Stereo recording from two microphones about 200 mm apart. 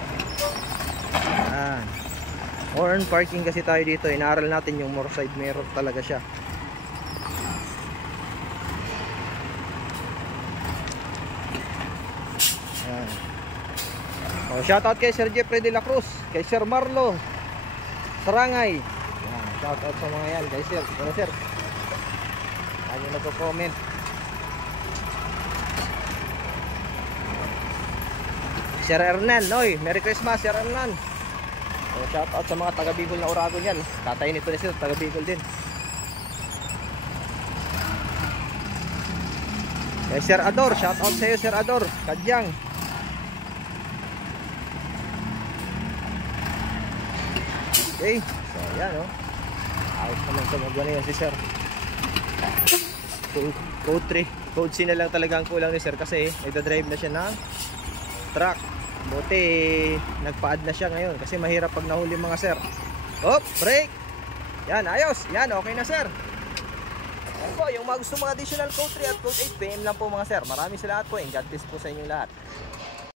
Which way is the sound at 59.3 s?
20° right (ahead or behind).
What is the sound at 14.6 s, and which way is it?
Speech, 10° right (ahead or behind).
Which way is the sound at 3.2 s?
10° right (ahead or behind).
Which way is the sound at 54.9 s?
20° right (ahead or behind).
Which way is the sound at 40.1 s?
15° right (ahead or behind).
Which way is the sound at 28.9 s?
10° right (ahead or behind).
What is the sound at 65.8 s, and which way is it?
Speech, 5° left (ahead or behind).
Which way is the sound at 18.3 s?
10° right (ahead or behind).